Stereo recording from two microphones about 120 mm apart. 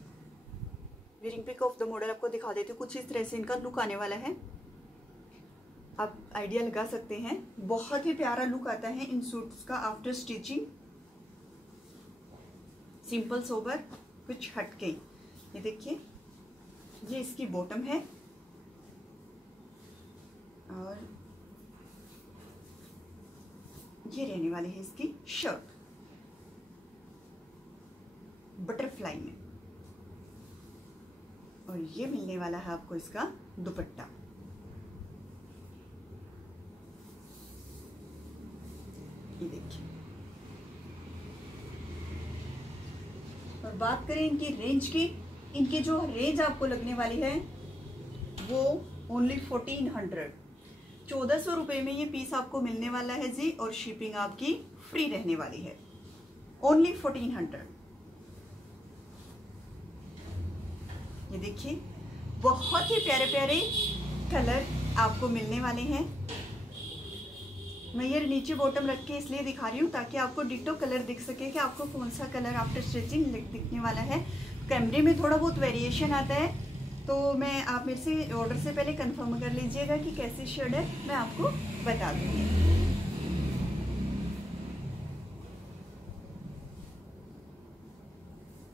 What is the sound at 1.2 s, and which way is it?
Speech, 10° left (ahead or behind).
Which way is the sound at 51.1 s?
15° right (ahead or behind).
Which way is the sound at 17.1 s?
Centre (ahead or behind).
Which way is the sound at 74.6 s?
Centre (ahead or behind).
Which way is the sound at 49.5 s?
20° right (ahead or behind).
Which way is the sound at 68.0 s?
Centre (ahead or behind).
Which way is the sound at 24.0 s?
Centre (ahead or behind).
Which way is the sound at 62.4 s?
5° right (ahead or behind).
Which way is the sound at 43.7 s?
10° left (ahead or behind).